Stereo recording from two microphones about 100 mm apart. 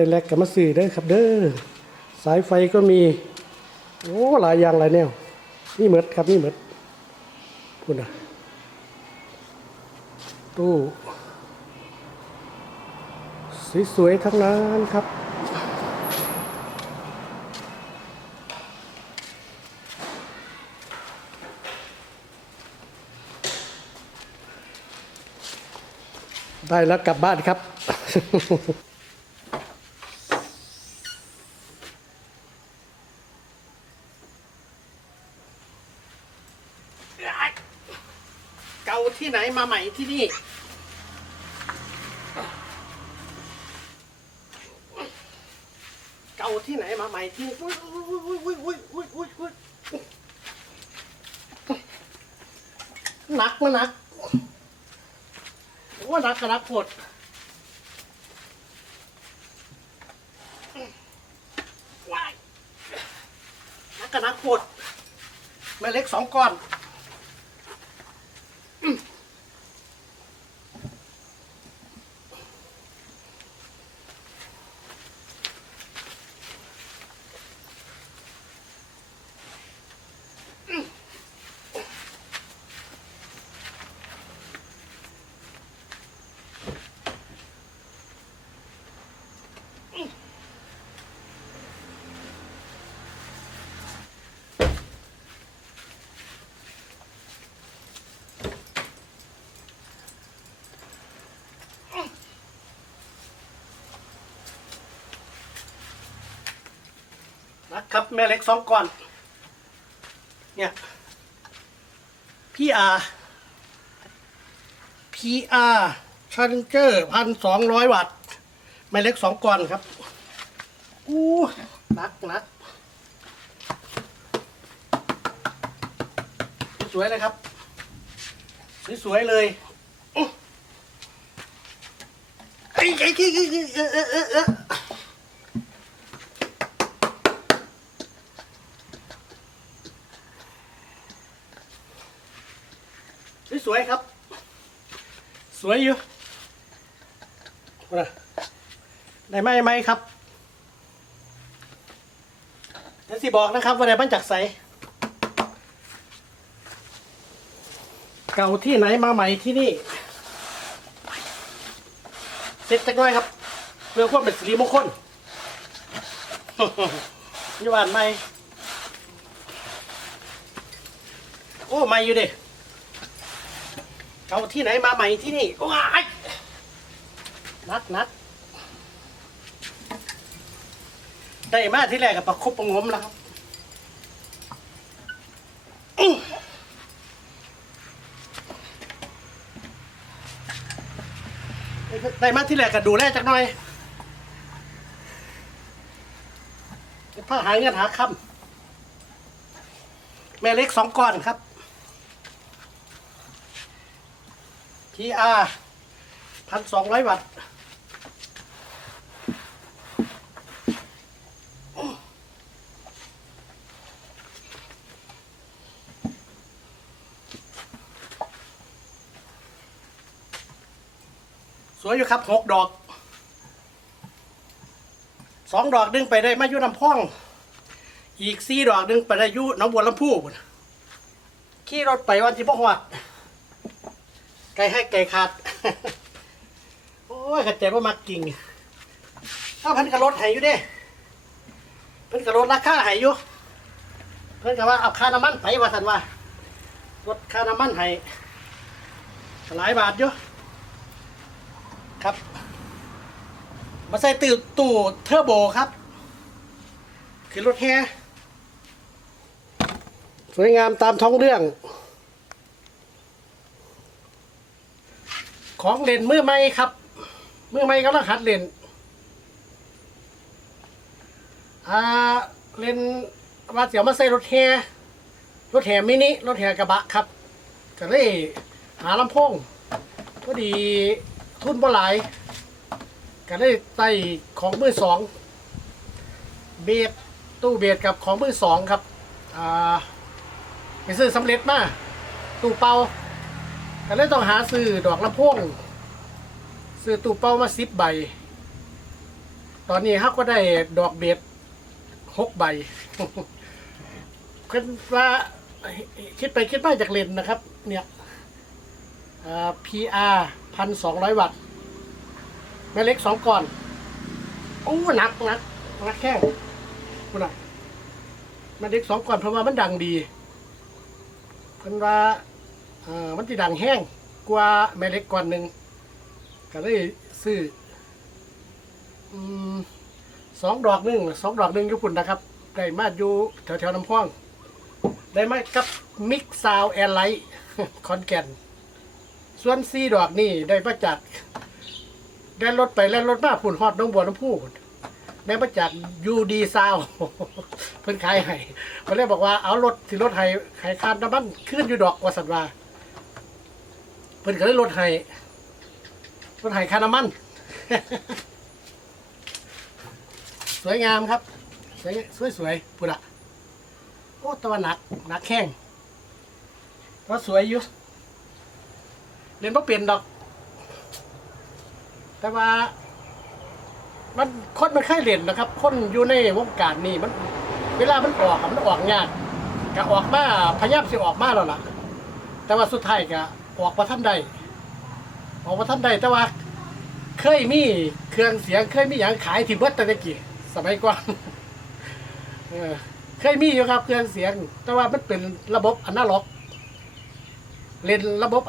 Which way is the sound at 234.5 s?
5° left (ahead or behind).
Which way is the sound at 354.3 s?
10° right (ahead or behind).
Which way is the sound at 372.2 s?
5° right (ahead or behind).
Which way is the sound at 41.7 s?
Centre (ahead or behind).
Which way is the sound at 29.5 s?
Centre (ahead or behind).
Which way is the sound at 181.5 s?
Centre (ahead or behind).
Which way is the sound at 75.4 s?
15° right (ahead or behind).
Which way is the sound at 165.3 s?
Centre (ahead or behind).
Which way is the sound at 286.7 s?
10° right (ahead or behind).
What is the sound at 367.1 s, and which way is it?
Speech, centre (ahead or behind).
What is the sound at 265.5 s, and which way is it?
Speech, 10° right (ahead or behind).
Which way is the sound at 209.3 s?
15° left (ahead or behind).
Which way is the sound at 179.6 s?
5° right (ahead or behind).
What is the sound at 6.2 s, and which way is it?
Speech, 5° right (ahead or behind).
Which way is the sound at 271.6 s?
10° right (ahead or behind).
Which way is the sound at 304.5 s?
10° right (ahead or behind).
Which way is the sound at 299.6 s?
10° right (ahead or behind).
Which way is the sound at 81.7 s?
Centre (ahead or behind).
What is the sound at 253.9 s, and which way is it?
Speech, centre (ahead or behind).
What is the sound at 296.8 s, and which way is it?
Speech, 10° right (ahead or behind).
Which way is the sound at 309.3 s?
10° right (ahead or behind).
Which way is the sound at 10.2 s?
5° left (ahead or behind).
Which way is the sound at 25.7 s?
Centre (ahead or behind).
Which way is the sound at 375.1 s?
10° right (ahead or behind).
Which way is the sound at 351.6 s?
10° right (ahead or behind).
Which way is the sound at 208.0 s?
5° left (ahead or behind).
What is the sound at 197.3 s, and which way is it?
Speech, centre (ahead or behind).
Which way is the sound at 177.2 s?
5° right (ahead or behind).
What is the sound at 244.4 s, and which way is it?
A man's voice, 10° left (ahead or behind).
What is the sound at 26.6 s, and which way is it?
Speech, 5° left (ahead or behind).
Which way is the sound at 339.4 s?
10° right (ahead or behind).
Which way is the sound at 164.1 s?
Centre (ahead or behind).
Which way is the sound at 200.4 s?
Centre (ahead or behind).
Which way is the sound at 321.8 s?
10° right (ahead or behind).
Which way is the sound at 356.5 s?
5° right (ahead or behind).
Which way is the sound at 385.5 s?
5° right (ahead or behind).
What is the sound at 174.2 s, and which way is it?
Speech, centre (ahead or behind).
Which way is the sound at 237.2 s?
5° right (ahead or behind).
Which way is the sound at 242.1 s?
Centre (ahead or behind).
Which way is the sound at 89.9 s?
Centre (ahead or behind).